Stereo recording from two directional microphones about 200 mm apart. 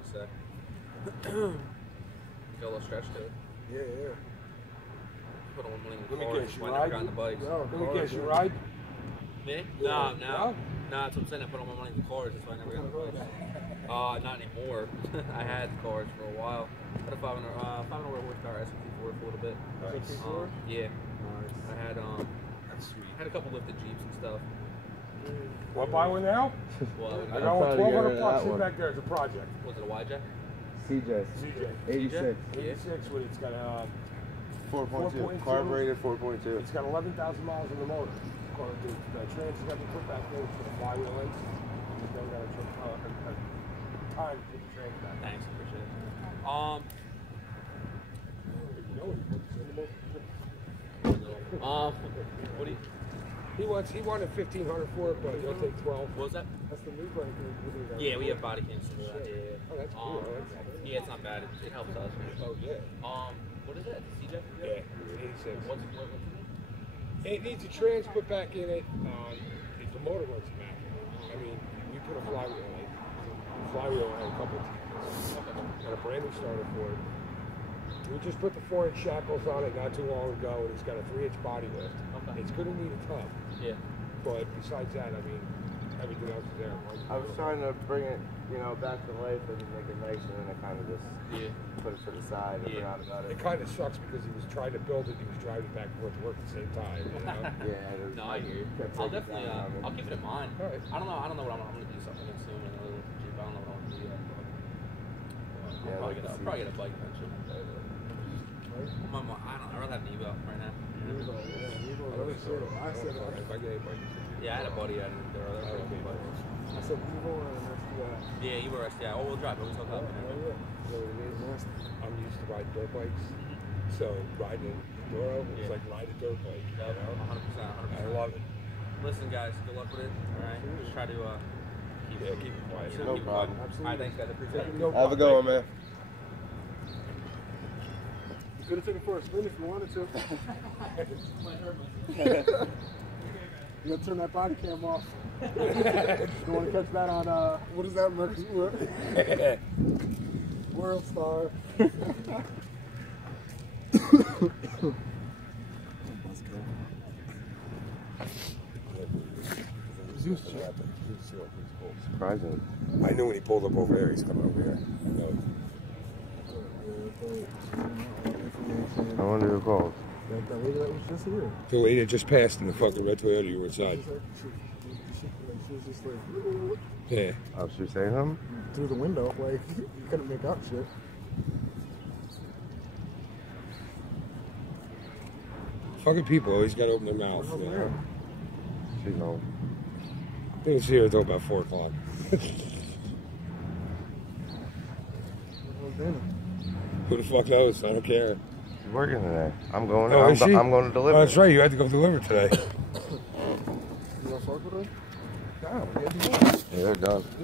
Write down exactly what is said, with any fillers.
Sick. Feel a little stretch to it. Yeah, yeah. Put on one of the cars when I got on the bikes. No, let me guess, you ride? Me? Yeah. No, no. No, that's what I'm saying. I put on my money in the cars. That's why I never got on the bikes. Uh, not anymore. I had cars for a while. Had a five hundred, uh, five hundred horsepower S fifty-four for a little bit. Nice. Um, yeah. Nice. I had um. That's sweet. I had a couple lifted Jeeps and stuff. Want to buy one now? Well, I got one twelve hundred bucks in back there as a project. Was it a Y J? C J. C J. eighty-six. eighty-six with it's got a four point two carbureted four point two. It's got eleven thousand miles on the motor. The, the trans has got to put back there for the flywheel in. And then got a, uh, a, a time to put the trans back. Thanks, appreciate it. Um. Um. What do you? He wants. He wanted fifteen hundred for it, but he'll take twelve. What was that? That's the new brand. Yeah, we have body cams for that. Yeah, yeah. Oh, that's cool. Um, that's yeah, it's not bad. It, it helps us. Oh yeah. Um. What is that? C J? Yeah. eighty-six. What's it? What's it? It needs a trans put back in it. Um, if the motor runs back. I mean, we put a flywheel in it. The flywheel had a couple of teeth. Got a brand new starter for it. We just put the four inch shackles on it not too long ago, and it's got a three inch body lift. Okay. It's going to need a tub. Yeah. But besides that, I mean, everything else is there. I was trying to bring it, you know, back to life and make it nice, and then I kind of just yeah. put it to the side and yeah. forgot about it. It kind of sucks because he was trying to build it, he was driving back and forth to work at the same time. You know? yeah. Was, no, I hear you. I'll definitely, uh, I'll keep it in mind. All right. I don't know. I don't know what I'm, I'm going to do something soon. I don't know what I'm going to do yet. I'll yeah, probably, get a, I'll probably get a bike eventually. My mom, I don't. I rather have an Evo right now. Evo, yeah, Evo. I said if I get a bike. Yeah, I had a buddy out there. Other oh, okay. bikes. I said Evo and S T I. Yeah, Evo or S T I. All-wheel drive. Always hook up. Oh, yeah. So it is. I'm used to riding dirt bikes, so riding enduro is yeah. like riding a dirt bike. Yeah, you know? one hundred percent. one hundred percent. I love it. Listen, guys, good luck with it. All right, just try to uh, keep yeah, keep it quiet. No keep problem. Quiet. Absolutely. All right, thanks, guys. I appreciate it. No Have a good one, man. You could have taken it for a spin if you wanted to. You gotta turn that body cam off. You don't want to catch that on, uh, what is that, Mercy? World Star. Surprising. I knew when he pulled up over there, he's coming over here. I wonder who called. That, that lady that was just here. The lady that just passed in the fucking red Toyota you were inside. She, she, she was just like, yeah. Oh, she was saying something? Through the window, like, you couldn't make out shit. Fucking people always gotta open their mouth. You know? She's home. I didn't see her until about four o'clock. Who the fuck knows? I don't care. She's working today. I'm going. Oh, I'm, I'm going to deliver. Oh, that's right. You had to go deliver today. You want to fuck with her? No, yeah, they're done.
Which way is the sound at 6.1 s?
30° left (ahead or behind).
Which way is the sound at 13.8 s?
5° left (ahead or behind).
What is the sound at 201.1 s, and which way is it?
Speech, 40° left (ahead or behind).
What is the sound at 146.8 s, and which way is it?
Speech, 10° right (ahead or behind).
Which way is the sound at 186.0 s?
40° left (ahead or behind).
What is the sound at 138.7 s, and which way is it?
Speech, 10° right (ahead or behind).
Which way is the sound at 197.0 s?
40° left (ahead or behind).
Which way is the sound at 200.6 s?
Centre (ahead or behind).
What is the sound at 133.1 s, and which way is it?
A man's voice, 25° right (ahead or behind).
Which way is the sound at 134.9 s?
20° right (ahead or behind).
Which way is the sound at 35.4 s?
20° right (ahead or behind).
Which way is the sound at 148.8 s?
25° left (ahead or behind).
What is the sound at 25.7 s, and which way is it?
Speech, 15° left (ahead or behind).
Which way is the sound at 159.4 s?
55° left (ahead or behind).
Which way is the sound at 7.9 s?
30° left (ahead or behind).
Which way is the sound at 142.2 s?
15° right (ahead or behind).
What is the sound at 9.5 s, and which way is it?
Speech, 10° left (ahead or behind).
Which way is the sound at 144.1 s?
20° right (ahead or behind).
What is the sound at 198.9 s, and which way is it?
Speech, centre (ahead or behind).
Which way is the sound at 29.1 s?
15° left (ahead or behind).